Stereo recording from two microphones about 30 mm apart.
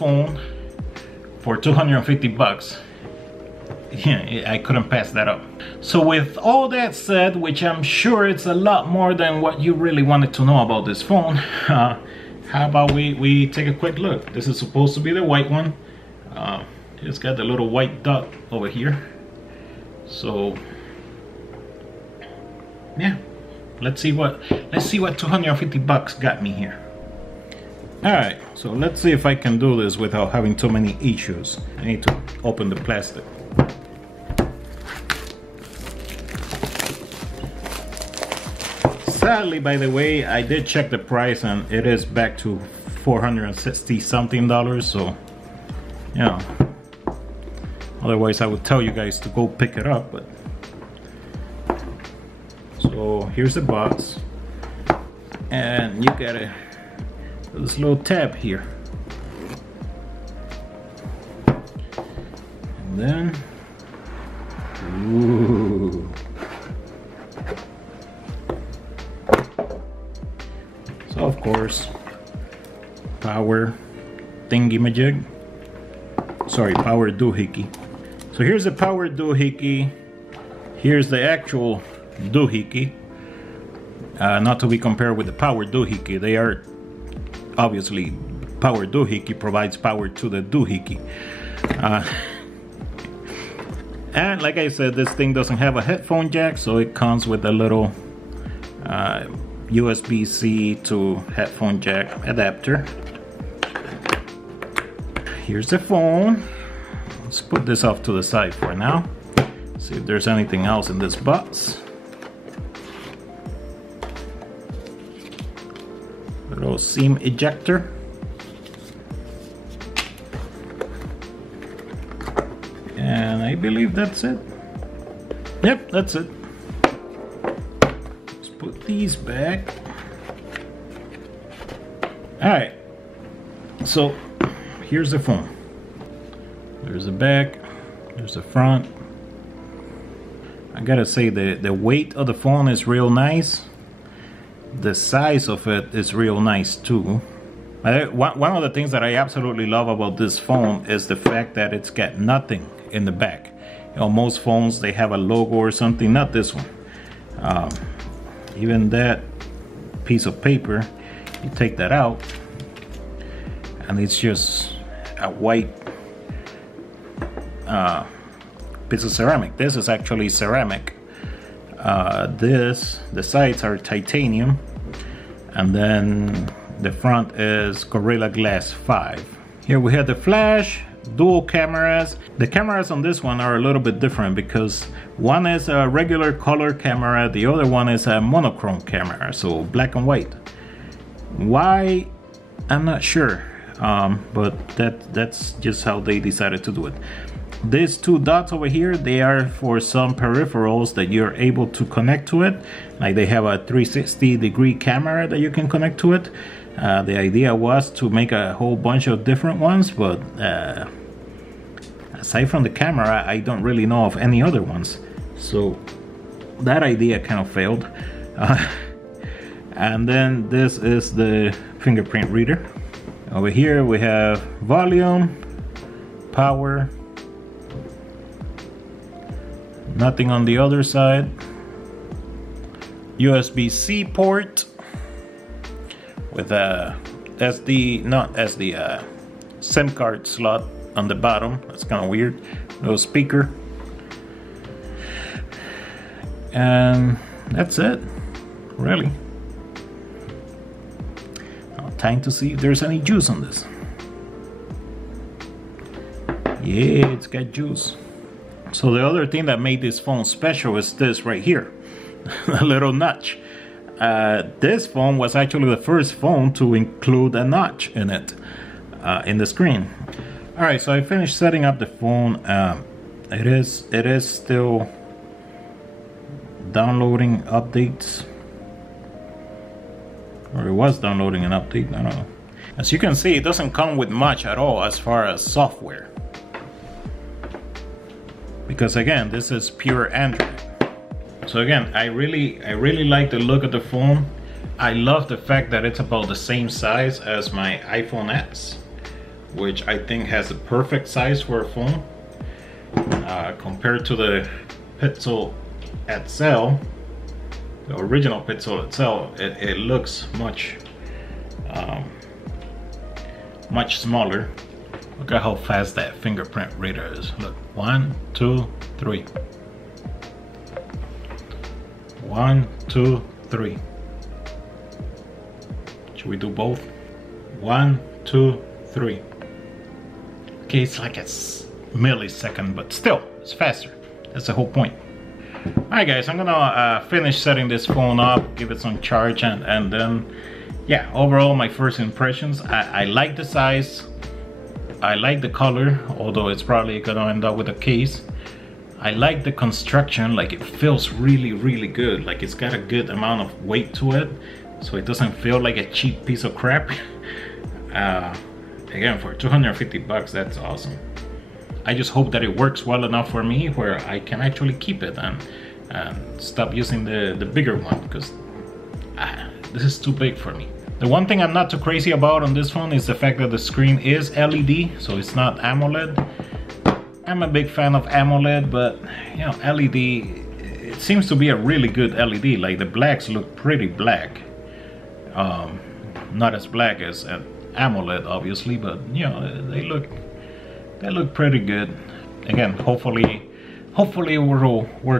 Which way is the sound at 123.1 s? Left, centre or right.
Right.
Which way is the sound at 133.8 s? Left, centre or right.
Right.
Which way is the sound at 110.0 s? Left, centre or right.
Right.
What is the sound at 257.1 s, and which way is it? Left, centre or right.
Speech, right.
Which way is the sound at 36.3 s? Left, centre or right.
Centre.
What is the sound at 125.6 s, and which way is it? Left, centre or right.
Speech, right.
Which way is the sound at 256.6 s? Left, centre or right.
Right.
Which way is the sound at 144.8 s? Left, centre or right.
Right.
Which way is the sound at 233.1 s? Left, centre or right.
Right.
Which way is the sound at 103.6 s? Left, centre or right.
Centre.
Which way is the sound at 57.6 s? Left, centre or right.
Right.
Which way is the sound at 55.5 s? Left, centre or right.
Right.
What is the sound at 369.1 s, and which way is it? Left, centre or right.
Speech, centre.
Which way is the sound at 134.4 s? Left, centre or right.
Right.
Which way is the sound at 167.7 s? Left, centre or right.
Right.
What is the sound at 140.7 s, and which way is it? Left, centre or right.
Speech, right.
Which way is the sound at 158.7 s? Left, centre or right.
Right.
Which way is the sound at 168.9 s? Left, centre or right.
Right.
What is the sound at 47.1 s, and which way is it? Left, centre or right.
Music, centre.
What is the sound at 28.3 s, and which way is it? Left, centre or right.
Speech, right.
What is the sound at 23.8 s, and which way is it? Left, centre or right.
Speech, centre.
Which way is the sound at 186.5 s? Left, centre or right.
Right.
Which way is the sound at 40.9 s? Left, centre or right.
Right.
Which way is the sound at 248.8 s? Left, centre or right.
Centre.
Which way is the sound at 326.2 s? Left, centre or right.
Centre.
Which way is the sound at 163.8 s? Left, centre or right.
Right.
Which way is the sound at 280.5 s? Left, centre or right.
Right.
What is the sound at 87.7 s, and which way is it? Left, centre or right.
Speech, right.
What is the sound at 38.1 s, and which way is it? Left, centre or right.
Chopping, right.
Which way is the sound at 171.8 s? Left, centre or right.
Right.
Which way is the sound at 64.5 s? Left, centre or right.
Centre.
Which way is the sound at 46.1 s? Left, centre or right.
Right.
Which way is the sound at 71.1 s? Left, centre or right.
Right.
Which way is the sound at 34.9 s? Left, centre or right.
Centre.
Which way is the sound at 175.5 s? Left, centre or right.
Right.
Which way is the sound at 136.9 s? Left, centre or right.
Right.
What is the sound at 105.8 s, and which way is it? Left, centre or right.
Speech, right.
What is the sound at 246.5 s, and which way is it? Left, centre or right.
Speech, right.